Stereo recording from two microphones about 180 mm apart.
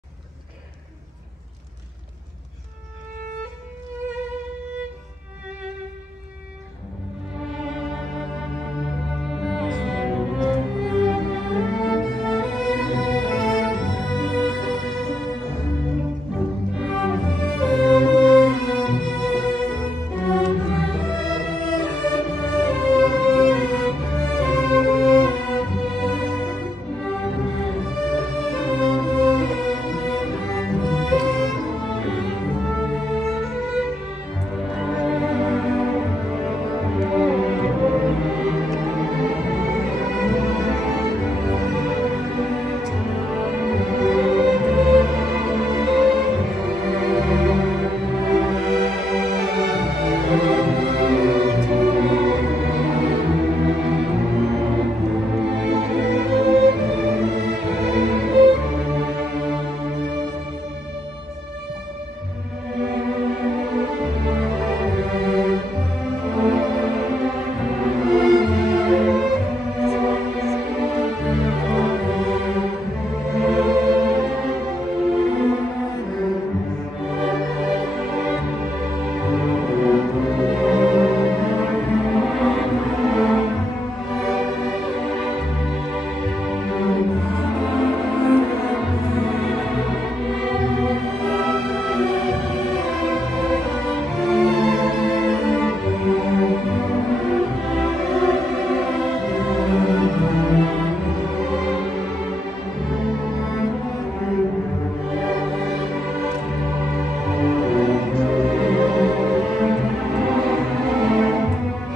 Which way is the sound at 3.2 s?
45° right (ahead or behind).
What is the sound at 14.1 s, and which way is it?
Music, centre (ahead or behind).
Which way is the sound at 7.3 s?
5° right (ahead or behind).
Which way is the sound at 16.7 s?
Centre (ahead or behind).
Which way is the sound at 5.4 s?
10° right (ahead or behind).